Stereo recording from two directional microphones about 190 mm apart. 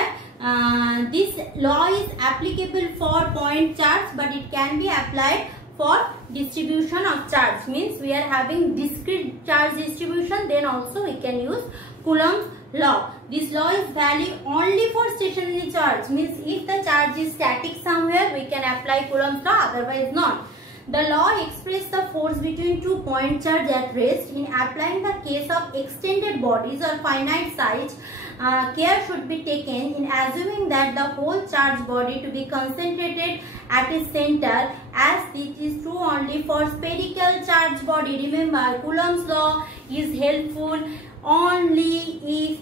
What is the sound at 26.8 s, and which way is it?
A woman's voice, 15° right (ahead or behind).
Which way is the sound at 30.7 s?
15° right (ahead or behind).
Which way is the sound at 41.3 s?
10° right (ahead or behind).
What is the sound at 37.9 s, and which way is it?
A woman's voice, 20° right (ahead or behind).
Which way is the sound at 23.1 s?
20° right (ahead or behind).